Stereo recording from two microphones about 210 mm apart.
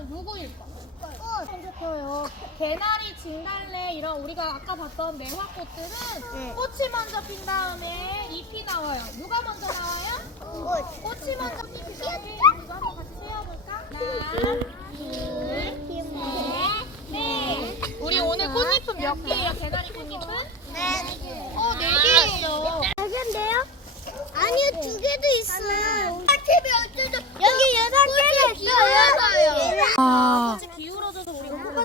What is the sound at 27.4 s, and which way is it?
A child's voice, 5° left (ahead or behind).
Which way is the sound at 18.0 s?
25° left (ahead or behind).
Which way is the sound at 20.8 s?
15° left (ahead or behind).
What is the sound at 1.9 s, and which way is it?
A child's voice, 25° left (ahead or behind).